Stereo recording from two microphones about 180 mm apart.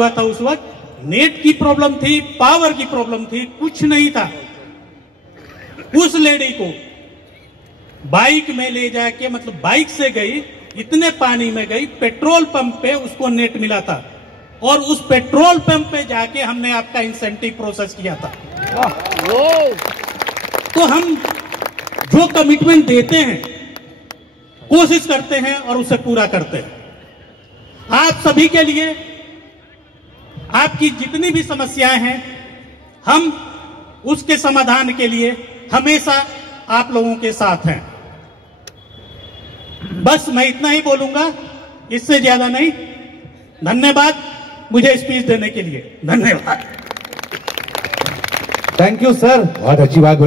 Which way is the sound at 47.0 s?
35° right (ahead or behind).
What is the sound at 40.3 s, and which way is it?
A man's voice, 25° left (ahead or behind).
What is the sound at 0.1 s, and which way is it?
A man's voice, 25° left (ahead or behind).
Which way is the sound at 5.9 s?
25° left (ahead or behind).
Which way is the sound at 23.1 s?
30° left (ahead or behind).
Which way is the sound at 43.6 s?
25° left (ahead or behind).